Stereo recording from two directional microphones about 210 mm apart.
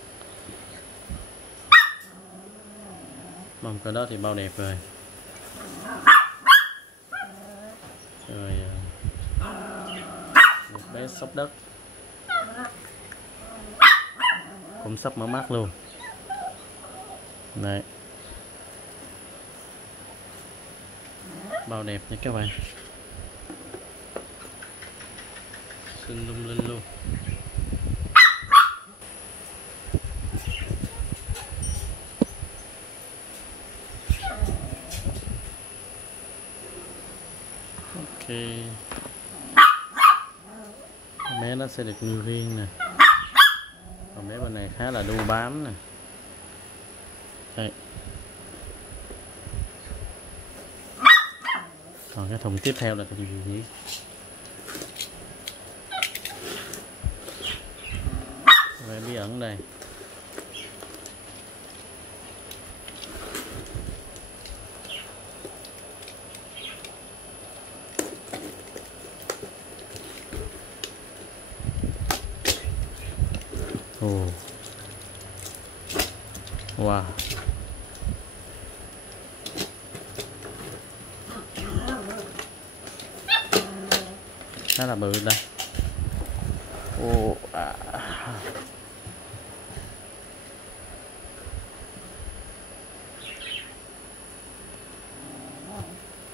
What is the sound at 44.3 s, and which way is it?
Speech, 15° left (ahead or behind).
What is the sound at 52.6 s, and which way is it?
Speech, centre (ahead or behind).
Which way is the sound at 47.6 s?
20° right (ahead or behind).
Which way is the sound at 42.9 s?
Centre (ahead or behind).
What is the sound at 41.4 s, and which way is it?
Speech, 15° left (ahead or behind).